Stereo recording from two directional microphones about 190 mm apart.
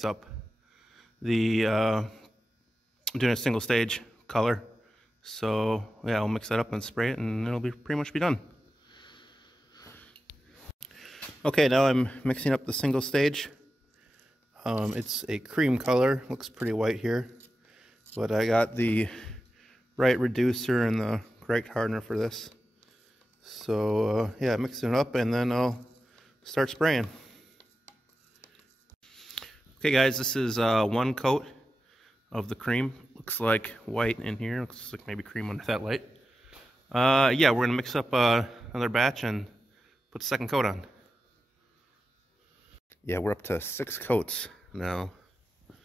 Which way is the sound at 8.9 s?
25° left (ahead or behind).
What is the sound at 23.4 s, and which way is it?
Speech, centre (ahead or behind).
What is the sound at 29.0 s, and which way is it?
Speech, centre (ahead or behind).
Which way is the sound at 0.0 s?
Centre (ahead or behind).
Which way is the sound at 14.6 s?
5° right (ahead or behind).